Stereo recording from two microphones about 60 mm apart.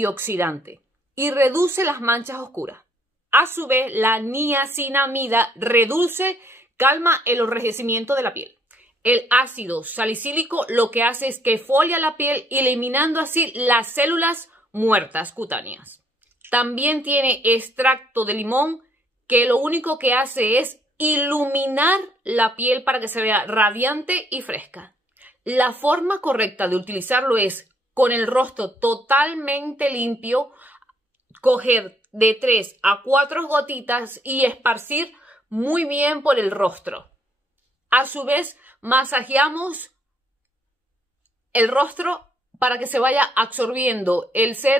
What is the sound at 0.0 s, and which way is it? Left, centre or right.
A woman's voice, right.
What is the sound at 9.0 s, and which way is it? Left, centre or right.
A woman's voice, right.